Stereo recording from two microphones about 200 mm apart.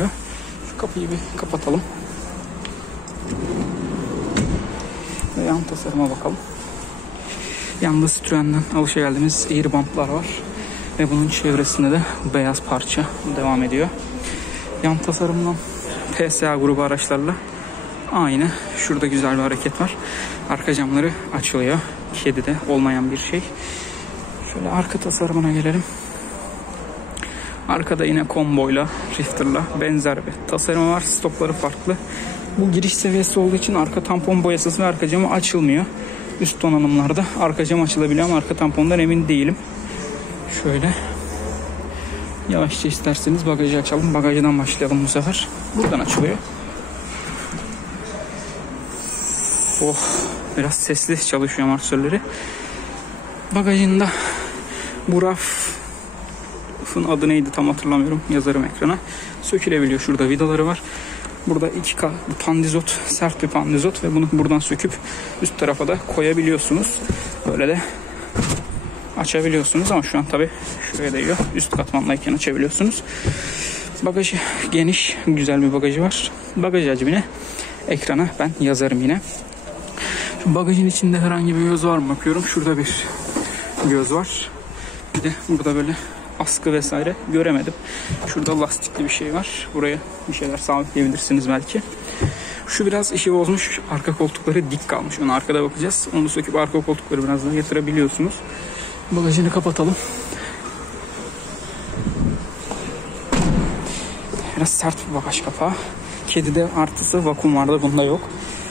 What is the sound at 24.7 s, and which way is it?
Speech, 10° right (ahead or behind).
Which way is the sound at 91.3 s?
Centre (ahead or behind).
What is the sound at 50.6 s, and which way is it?
Speech, 10° left (ahead or behind).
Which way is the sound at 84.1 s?
10° left (ahead or behind).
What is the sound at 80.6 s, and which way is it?
Speech, 15° left (ahead or behind).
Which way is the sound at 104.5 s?
Centre (ahead or behind).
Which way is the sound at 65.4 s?
Centre (ahead or behind).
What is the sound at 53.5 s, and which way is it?
Speech, centre (ahead or behind).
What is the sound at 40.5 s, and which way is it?
Speech, 30° left (ahead or behind).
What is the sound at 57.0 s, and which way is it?
Speech, 5° left (ahead or behind).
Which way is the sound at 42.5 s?
30° left (ahead or behind).